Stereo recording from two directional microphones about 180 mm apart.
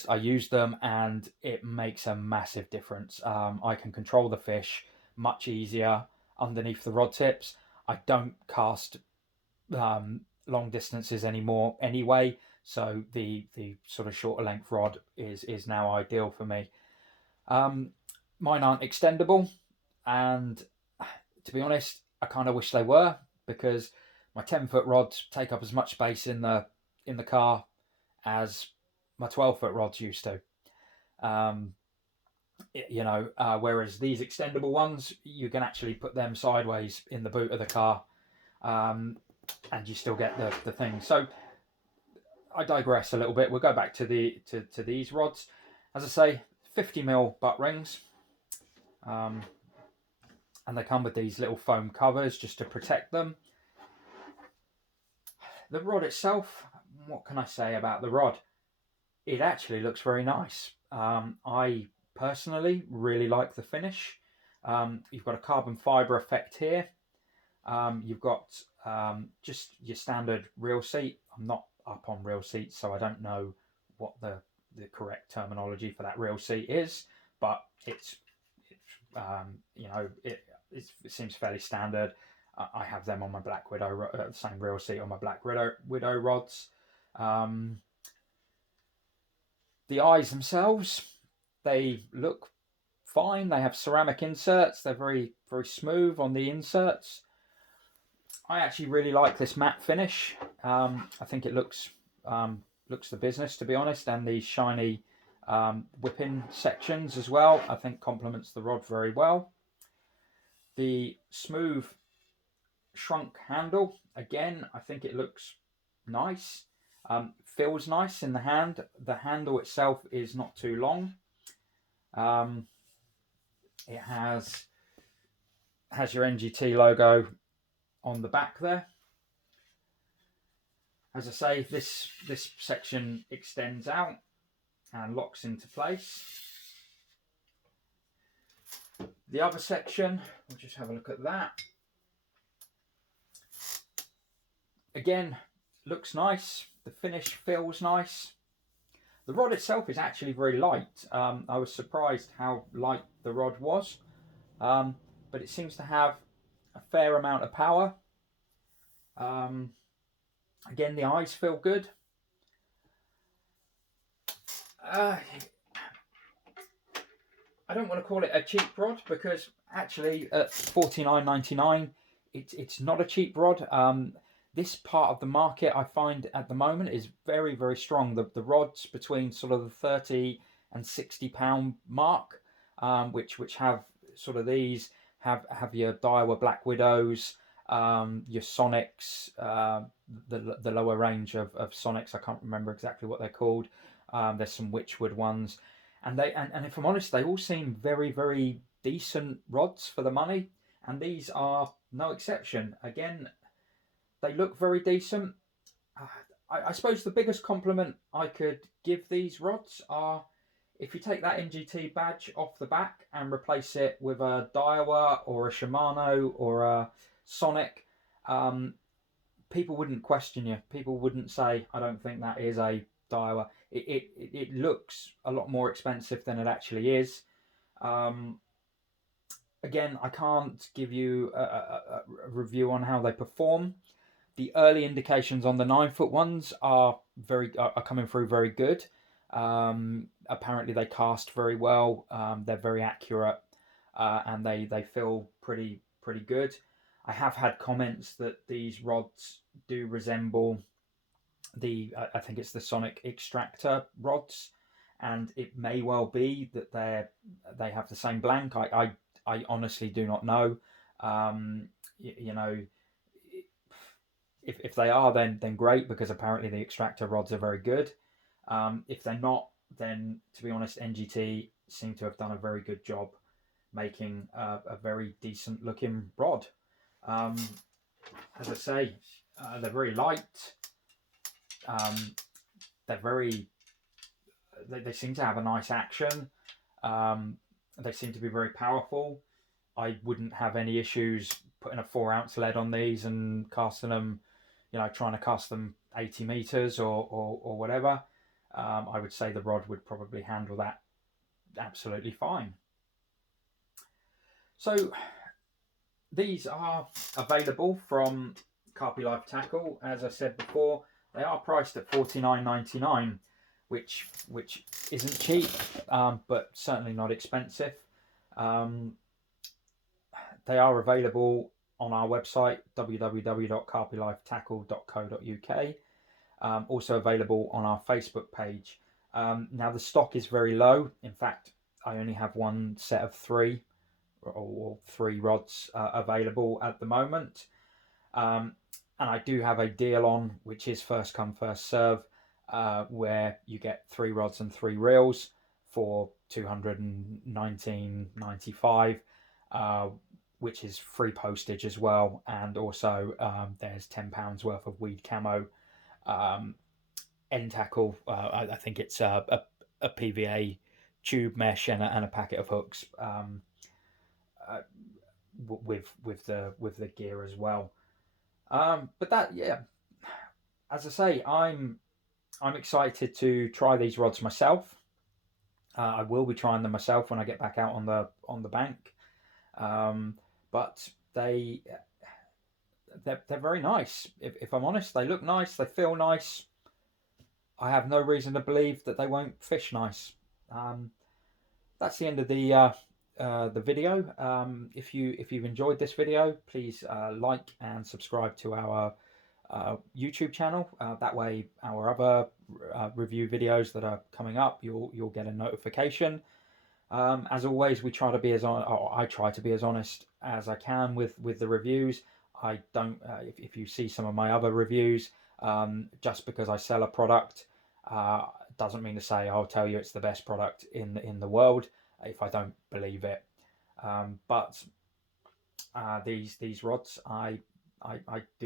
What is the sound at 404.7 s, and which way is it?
Speech, 35° right (ahead or behind).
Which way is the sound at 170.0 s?
20° right (ahead or behind).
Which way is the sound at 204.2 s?
30° right (ahead or behind).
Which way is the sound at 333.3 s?
30° right (ahead or behind).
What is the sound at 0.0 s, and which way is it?
Speech, 30° right (ahead or behind).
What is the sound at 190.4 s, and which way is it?
Speech, 30° right (ahead or behind).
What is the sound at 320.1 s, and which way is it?
Speech, 30° right (ahead or behind).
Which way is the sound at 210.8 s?
30° right (ahead or behind).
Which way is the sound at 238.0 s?
30° right (ahead or behind).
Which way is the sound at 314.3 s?
30° right (ahead or behind).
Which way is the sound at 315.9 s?
30° right (ahead or behind).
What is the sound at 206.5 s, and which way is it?
Speech, 35° right (ahead or behind).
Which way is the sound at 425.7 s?
30° right (ahead or behind).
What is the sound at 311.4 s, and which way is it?
Speech, 15° right (ahead or behind).